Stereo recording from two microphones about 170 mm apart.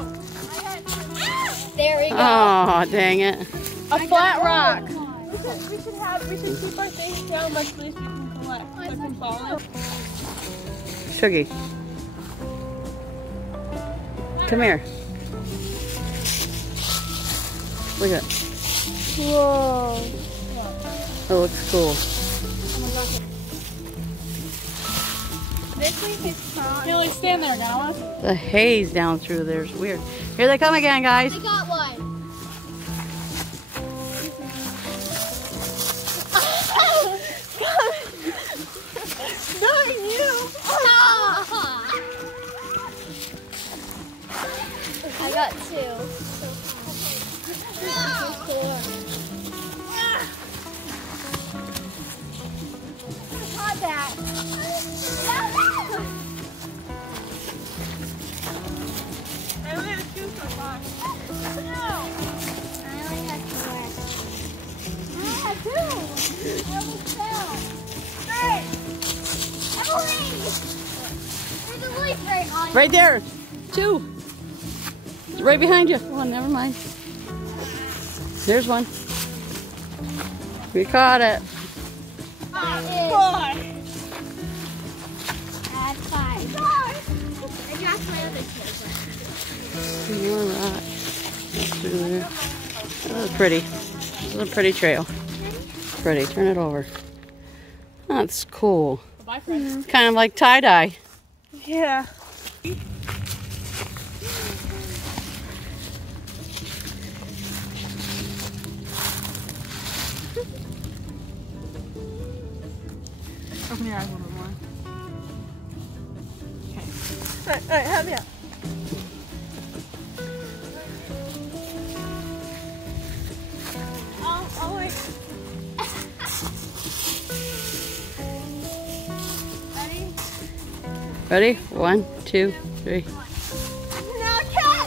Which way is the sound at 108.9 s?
10° right (ahead or behind).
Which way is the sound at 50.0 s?
50° right (ahead or behind).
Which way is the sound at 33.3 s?
10° left (ahead or behind).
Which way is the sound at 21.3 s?
15° right (ahead or behind).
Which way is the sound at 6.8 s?
35° left (ahead or behind).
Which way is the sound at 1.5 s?
35° left (ahead or behind).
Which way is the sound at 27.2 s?
30° left (ahead or behind).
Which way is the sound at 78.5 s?
25° right (ahead or behind).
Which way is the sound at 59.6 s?
Centre (ahead or behind).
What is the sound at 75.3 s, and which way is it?
Speech, 30° right (ahead or behind).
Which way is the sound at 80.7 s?
10° right (ahead or behind).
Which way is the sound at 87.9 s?
70° left (ahead or behind).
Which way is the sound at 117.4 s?
15° right (ahead or behind).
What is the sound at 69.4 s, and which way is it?
Music, 30° left (ahead or behind).